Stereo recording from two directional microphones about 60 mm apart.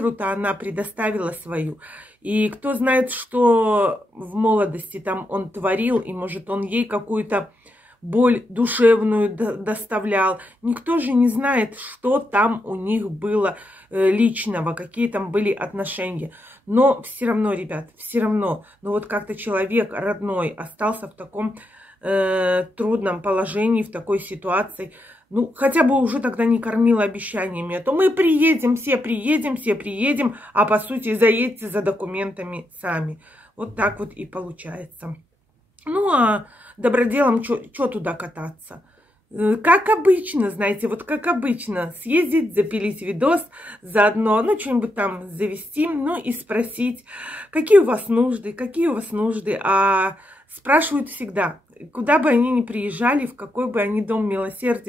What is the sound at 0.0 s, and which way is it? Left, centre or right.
Speech, right.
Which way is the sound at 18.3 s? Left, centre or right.
Right.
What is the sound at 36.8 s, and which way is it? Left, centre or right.
A woman's voice, right.